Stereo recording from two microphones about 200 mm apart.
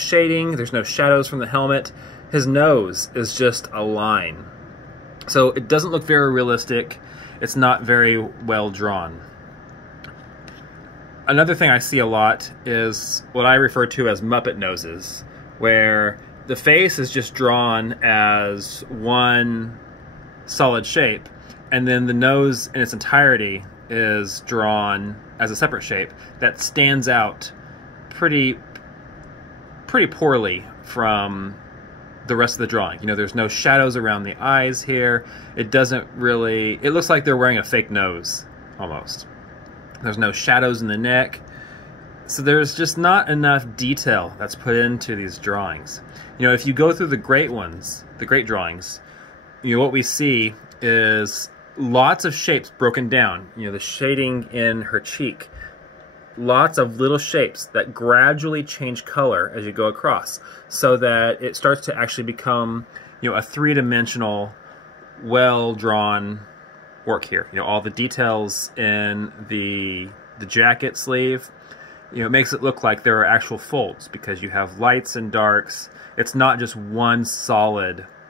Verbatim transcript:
shading, there's no shadows from the helmet. His nose is just a line. So it doesn't look very realistic. It's not very well drawn. Another thing I see a lot is what I refer to as Muppet noses, where the face is just drawn as one solid shape, and then the nose in its entirety is drawn as a separate shape that stands out pretty pretty poorly from the rest of the drawing. You know, there's no shadows around the eyes here. It doesn't really, it looks like they're wearing a fake nose almost. There's no shadows in the neck. So there's just not enough detail that's put into these drawings. You know, if you go through the great ones, the great drawings, you know, what we see is lots of shapes broken down. You know, the shading in her cheek. Lots of little shapes that gradually change color as you go across, so that it starts to actually become, you know, a three-dimensional, well-drawn work here. You know, all the details in the the jacket sleeve, you know, it makes it look like there are actual folds because you have lights and darks. It's not just one solid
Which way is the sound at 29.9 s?
25° right (ahead or behind).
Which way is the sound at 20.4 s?
20° right (ahead or behind).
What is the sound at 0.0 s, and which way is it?
Speech, 20° right (ahead or behind).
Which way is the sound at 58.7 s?
20° right (ahead or behind).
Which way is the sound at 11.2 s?
25° right (ahead or behind).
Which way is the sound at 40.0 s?
20° right (ahead or behind).